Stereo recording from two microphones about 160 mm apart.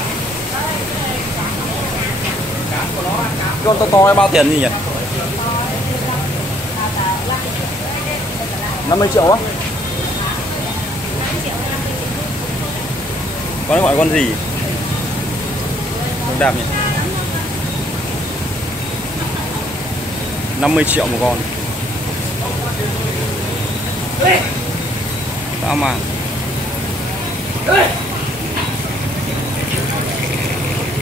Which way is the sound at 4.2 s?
5° right (ahead or behind).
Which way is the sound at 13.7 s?
10° left (ahead or behind).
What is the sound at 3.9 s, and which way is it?
Speech, 20° left (ahead or behind).